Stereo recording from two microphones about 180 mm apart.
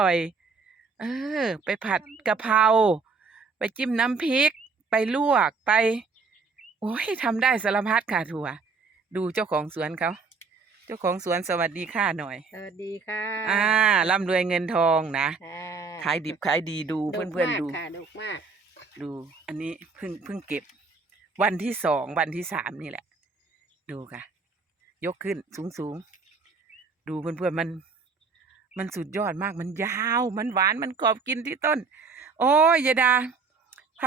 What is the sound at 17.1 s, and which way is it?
A man's voice, 5° left (ahead or behind).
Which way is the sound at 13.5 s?
10° right (ahead or behind).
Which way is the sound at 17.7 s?
85° left.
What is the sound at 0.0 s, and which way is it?
Speech, 5° right (ahead or behind).